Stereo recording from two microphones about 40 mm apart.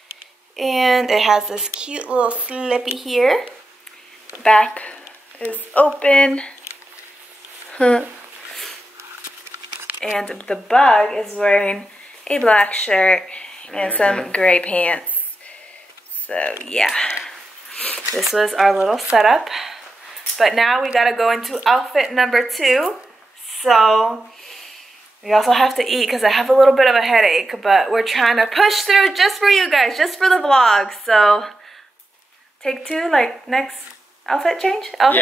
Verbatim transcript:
And it has this cute little slippy here. Back is open. And the bug is wearing a black shirt and some gray pants. So yeah, this was our little setup. But now we gotta go into outfit number two. So we also have to eat because I have a little bit of a headache, but we're trying to push through just for you guys, just for the vlog. So take two, like next outfit change? Outfit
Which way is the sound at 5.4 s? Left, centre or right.
Left.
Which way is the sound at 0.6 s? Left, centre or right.
Centre.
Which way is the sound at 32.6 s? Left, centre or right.
Centre.